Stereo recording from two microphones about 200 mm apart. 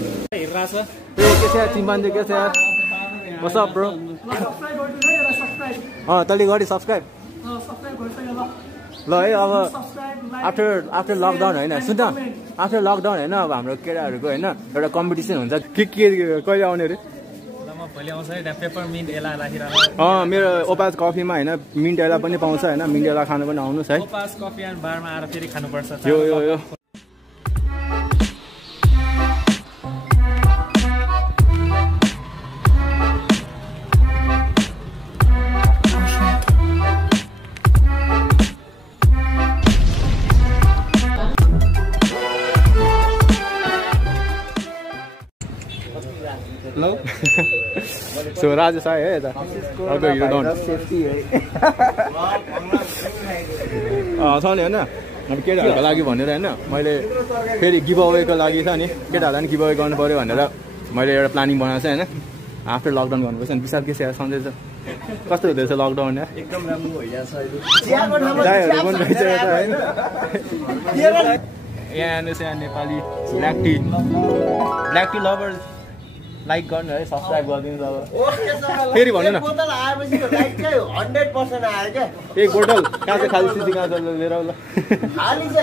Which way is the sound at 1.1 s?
5° right (ahead or behind).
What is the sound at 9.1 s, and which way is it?
Speech, 15° right (ahead or behind).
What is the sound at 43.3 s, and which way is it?
Music, centre (ahead or behind).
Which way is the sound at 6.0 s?
15° right (ahead or behind).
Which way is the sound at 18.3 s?
Centre (ahead or behind).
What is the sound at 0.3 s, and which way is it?
Speech, 35° left (ahead or behind).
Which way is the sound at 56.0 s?
10° right (ahead or behind).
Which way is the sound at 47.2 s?
Centre (ahead or behind).